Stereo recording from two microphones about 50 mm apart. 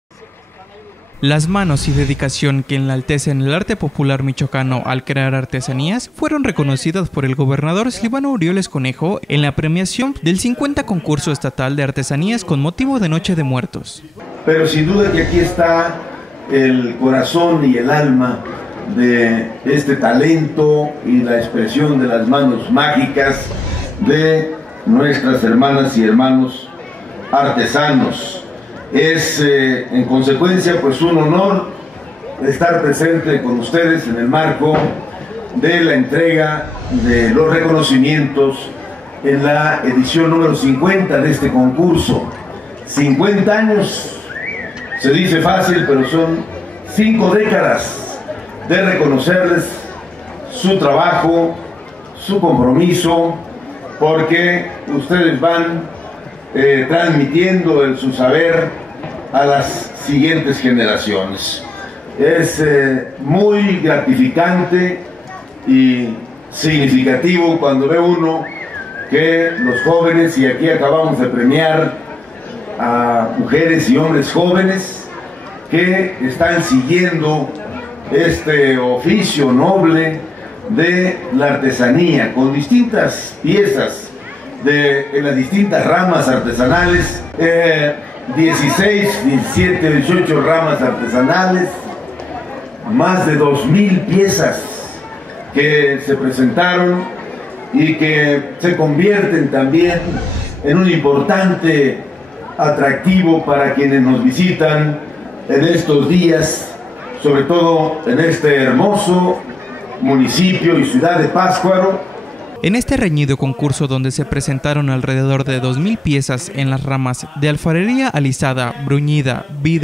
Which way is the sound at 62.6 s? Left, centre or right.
Left.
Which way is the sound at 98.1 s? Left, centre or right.
Left.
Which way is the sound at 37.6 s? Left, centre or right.
Left.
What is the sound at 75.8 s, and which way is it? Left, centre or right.
A man's voice, left.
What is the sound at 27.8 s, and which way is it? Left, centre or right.
A man's voice, left.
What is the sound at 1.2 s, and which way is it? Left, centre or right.
Speech, centre.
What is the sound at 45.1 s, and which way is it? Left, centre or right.
A man's voice, left.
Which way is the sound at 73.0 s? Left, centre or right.
Left.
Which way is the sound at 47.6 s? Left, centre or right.
Left.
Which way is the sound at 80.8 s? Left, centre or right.
Left.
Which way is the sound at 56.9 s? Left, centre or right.
Left.